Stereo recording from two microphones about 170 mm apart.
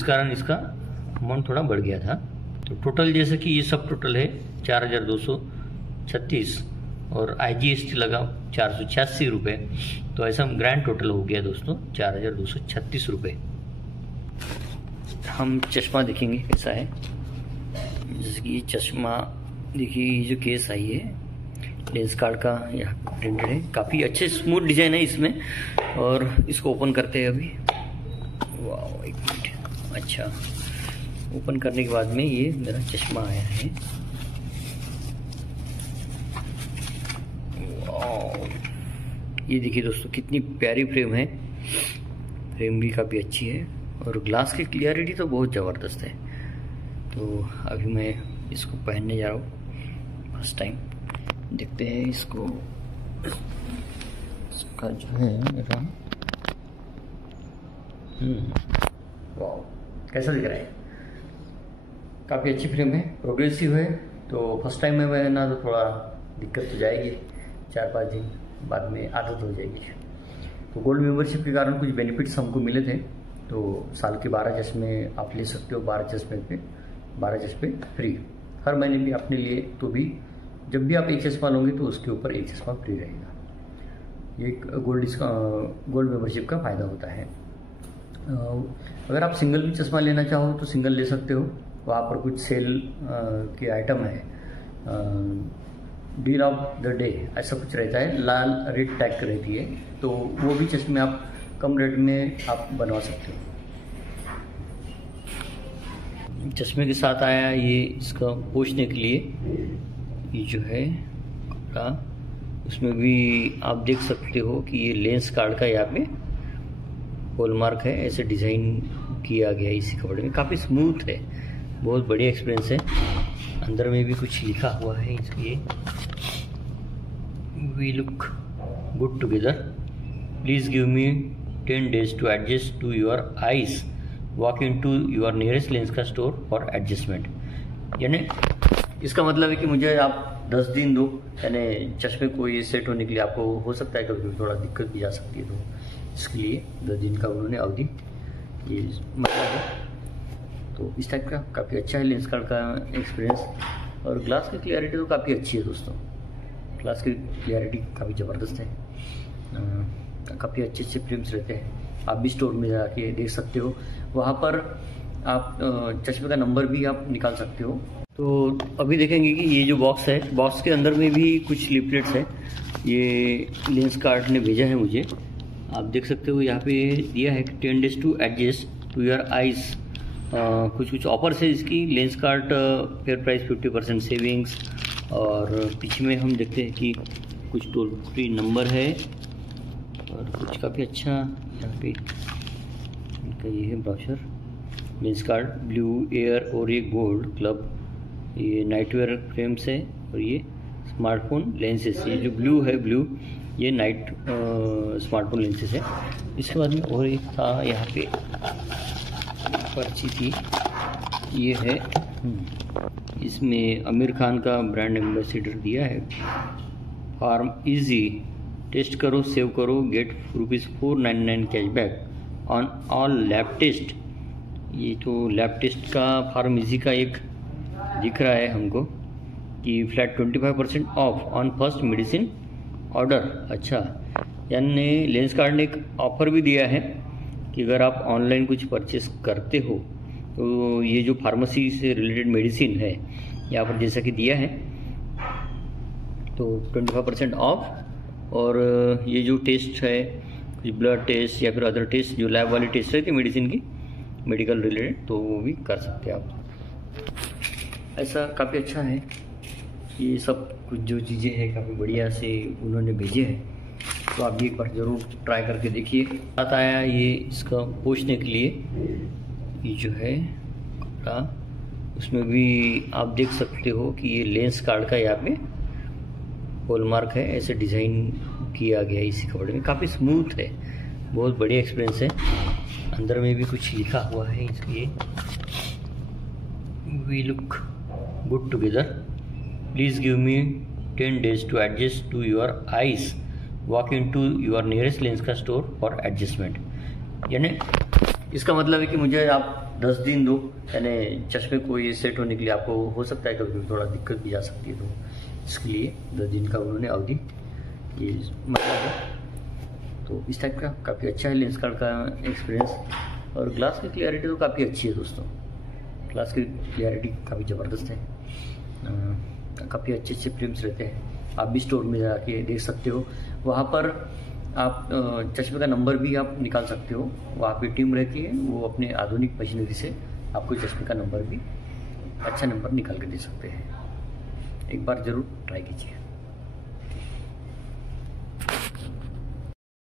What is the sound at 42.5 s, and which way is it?
Speech, 10° left (ahead or behind).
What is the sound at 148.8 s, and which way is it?
A man's voice, 25° left (ahead or behind).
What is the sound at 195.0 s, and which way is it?
Speech, 5° left (ahead or behind).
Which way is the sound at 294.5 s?
5° left (ahead or behind).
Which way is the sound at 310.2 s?
15° left (ahead or behind).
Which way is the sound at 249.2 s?
10° left (ahead or behind).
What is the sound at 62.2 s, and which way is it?
Speech, 25° left (ahead or behind).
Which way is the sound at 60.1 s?
20° left (ahead or behind).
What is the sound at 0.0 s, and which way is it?
A man's voice, 10° left (ahead or behind).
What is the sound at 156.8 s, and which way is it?
A man's voice, 20° left (ahead or behind).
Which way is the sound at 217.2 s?
10° left (ahead or behind).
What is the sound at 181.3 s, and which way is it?
Speech, 10° left (ahead or behind).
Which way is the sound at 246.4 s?
10° left (ahead or behind).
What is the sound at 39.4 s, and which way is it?
Speech, 15° left (ahead or behind).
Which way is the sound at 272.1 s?
15° left (ahead or behind).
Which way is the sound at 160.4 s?
20° left (ahead or behind).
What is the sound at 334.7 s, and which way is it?
Speech, 20° left (ahead or behind).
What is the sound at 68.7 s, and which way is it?
A man's voice, 20° left (ahead or behind).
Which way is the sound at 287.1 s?
5° left (ahead or behind).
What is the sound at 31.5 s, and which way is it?
Speech, 10° left (ahead or behind).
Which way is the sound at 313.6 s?
15° left (ahead or behind).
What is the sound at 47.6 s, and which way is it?
Speech, 20° left (ahead or behind).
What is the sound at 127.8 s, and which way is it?
Speech, 5° left (ahead or behind).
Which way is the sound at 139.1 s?
10° left (ahead or behind).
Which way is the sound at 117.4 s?
15° left (ahead or behind).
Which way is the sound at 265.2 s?
15° left (ahead or behind).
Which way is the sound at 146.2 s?
20° left (ahead or behind).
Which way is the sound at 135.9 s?
10° left (ahead or behind).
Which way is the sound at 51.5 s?
75° left (ahead or behind).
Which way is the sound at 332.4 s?
20° left (ahead or behind).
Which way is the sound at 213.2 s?
10° left (ahead or behind).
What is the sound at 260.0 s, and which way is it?
Speech, 10° left (ahead or behind).